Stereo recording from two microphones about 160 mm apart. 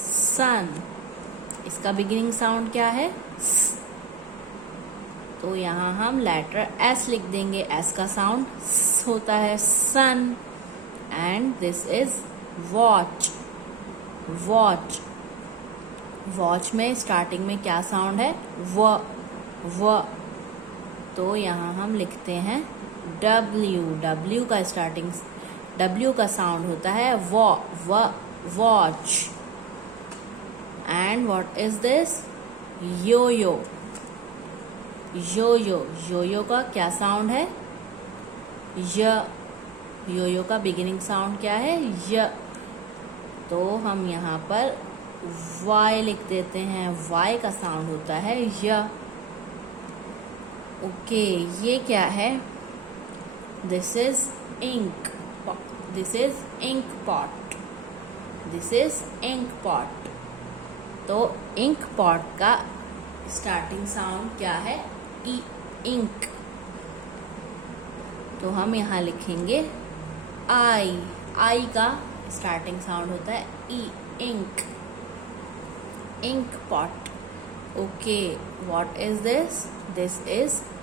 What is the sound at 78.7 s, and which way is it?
A woman's voice, 55° right (ahead or behind).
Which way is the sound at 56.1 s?
50° right (ahead or behind).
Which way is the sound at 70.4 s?
55° right (ahead or behind).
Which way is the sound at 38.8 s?
50° right (ahead or behind).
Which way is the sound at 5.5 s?
50° right (ahead or behind).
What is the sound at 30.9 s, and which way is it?
A woman's voice, 50° right (ahead or behind).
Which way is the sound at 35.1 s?
45° right (ahead or behind).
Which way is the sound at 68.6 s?
55° right (ahead or behind).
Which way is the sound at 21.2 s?
50° right (ahead or behind).